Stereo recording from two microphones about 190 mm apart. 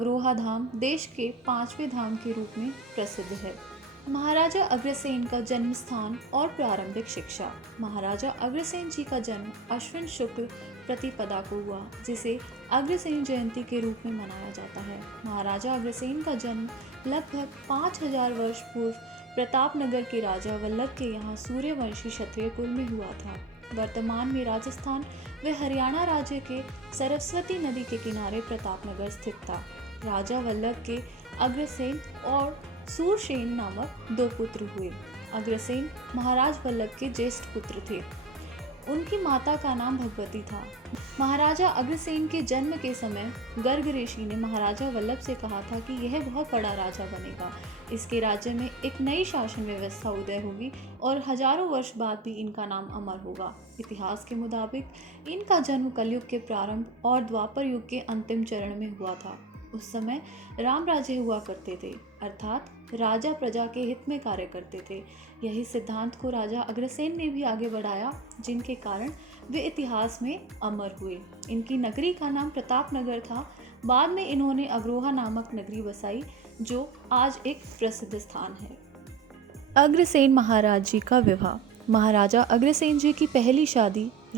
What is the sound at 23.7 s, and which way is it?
A woman's voice, 40° right (ahead or behind).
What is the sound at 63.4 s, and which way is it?
A woman's voice, 40° right (ahead or behind).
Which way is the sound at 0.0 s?
40° right (ahead or behind).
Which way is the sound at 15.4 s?
35° right (ahead or behind).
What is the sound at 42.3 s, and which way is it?
A woman's voice, 35° right (ahead or behind).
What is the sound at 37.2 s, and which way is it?
Speech, centre (ahead or behind).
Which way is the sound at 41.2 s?
35° right (ahead or behind).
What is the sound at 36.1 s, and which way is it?
A woman's voice, 35° right (ahead or behind).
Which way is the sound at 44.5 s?
40° right (ahead or behind).